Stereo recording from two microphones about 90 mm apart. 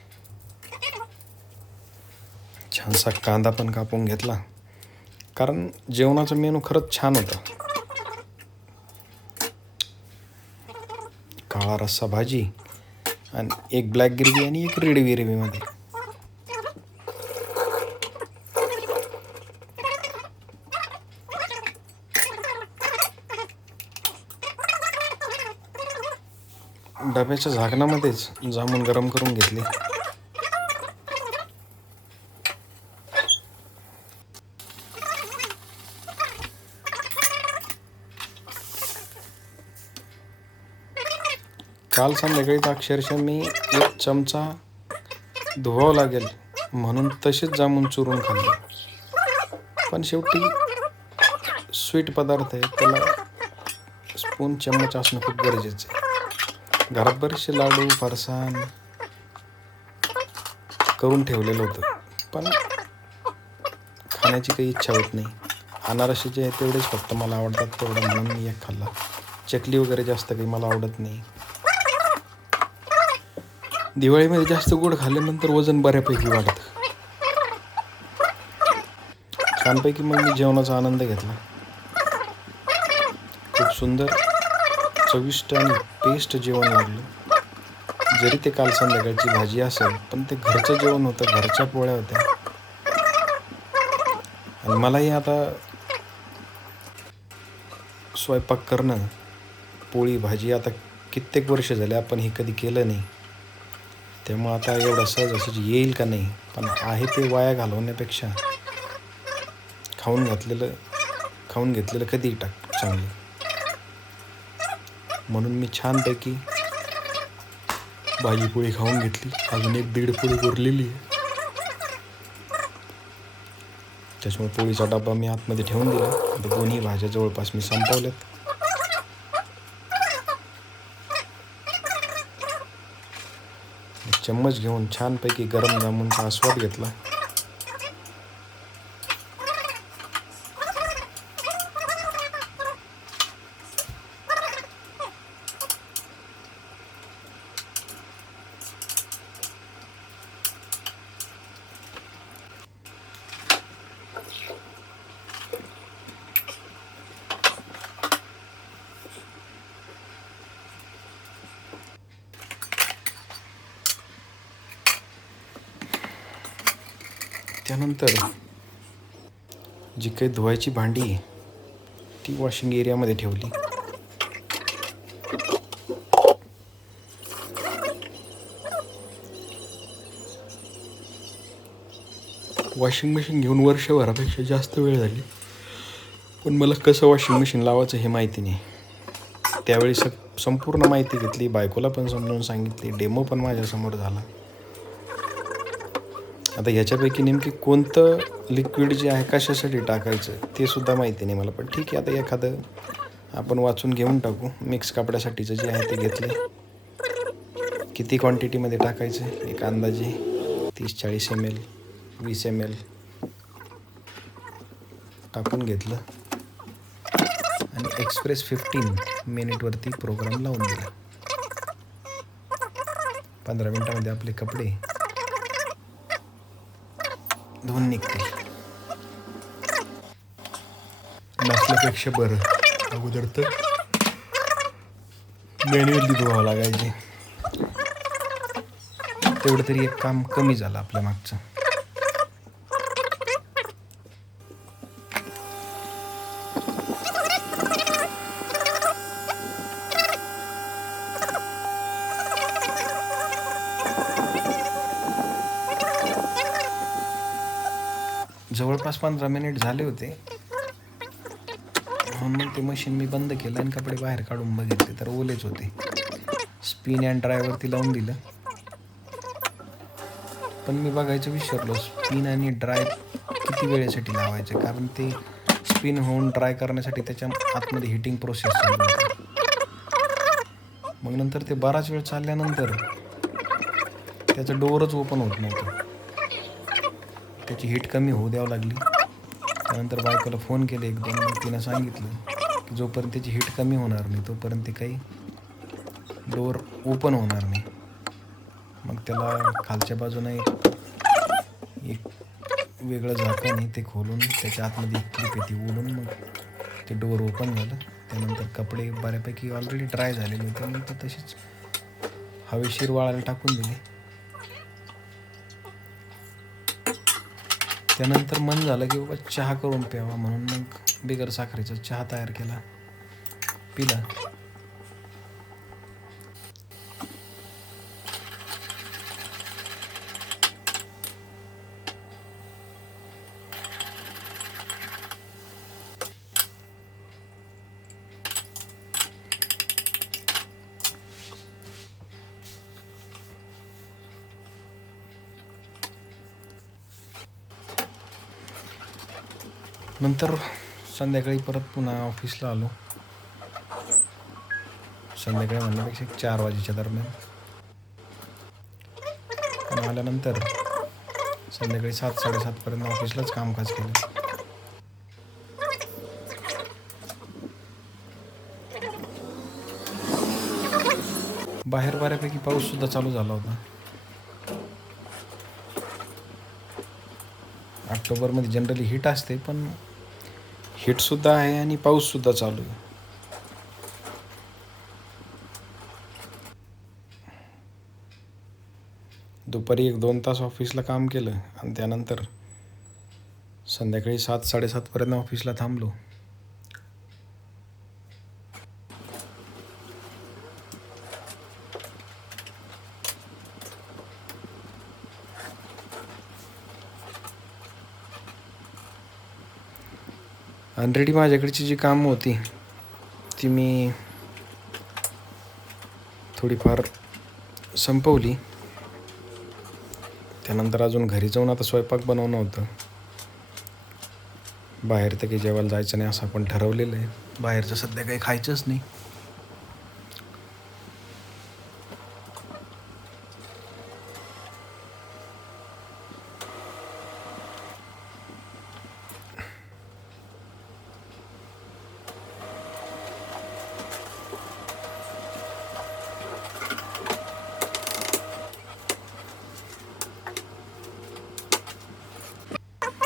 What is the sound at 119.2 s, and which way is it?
Speech, centre (ahead or behind).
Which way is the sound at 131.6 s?
Centre (ahead or behind).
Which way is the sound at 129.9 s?
5° right (ahead or behind).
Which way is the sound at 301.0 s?
5° left (ahead or behind).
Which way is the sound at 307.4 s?
Centre (ahead or behind).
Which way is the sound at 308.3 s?
Centre (ahead or behind).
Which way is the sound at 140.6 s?
Centre (ahead or behind).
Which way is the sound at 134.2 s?
Centre (ahead or behind).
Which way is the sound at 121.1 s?
10° right (ahead or behind).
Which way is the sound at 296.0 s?
Centre (ahead or behind).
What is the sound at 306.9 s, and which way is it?
Speech, centre (ahead or behind).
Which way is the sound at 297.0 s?
Centre (ahead or behind).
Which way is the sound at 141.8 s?
Centre (ahead or behind).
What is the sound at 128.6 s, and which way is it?
Cat, 35° right (ahead or behind).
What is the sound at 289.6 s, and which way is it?
Speech, 5° left (ahead or behind).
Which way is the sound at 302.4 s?
Centre (ahead or behind).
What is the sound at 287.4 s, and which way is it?
Speech, centre (ahead or behind).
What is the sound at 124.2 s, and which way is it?
Speech, centre (ahead or behind).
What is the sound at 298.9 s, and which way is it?
Speech, centre (ahead or behind).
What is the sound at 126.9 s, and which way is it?
Speech, centre (ahead or behind).